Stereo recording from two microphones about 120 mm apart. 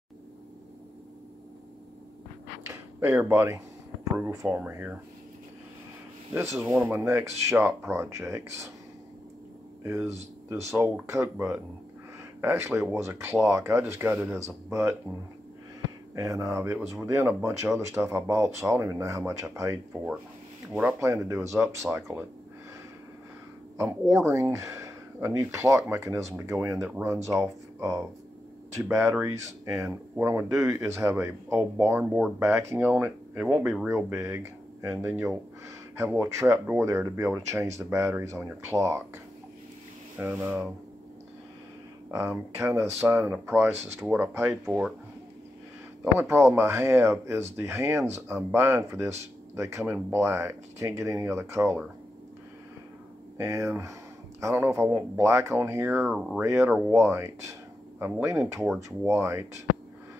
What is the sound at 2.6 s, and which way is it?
Speech, 25° right (ahead or behind).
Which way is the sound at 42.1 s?
20° right (ahead or behind).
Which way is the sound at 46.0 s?
20° right (ahead or behind).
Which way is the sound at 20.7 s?
15° right (ahead or behind).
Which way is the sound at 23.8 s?
20° right (ahead or behind).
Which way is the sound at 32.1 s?
5° right (ahead or behind).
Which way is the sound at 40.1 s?
20° right (ahead or behind).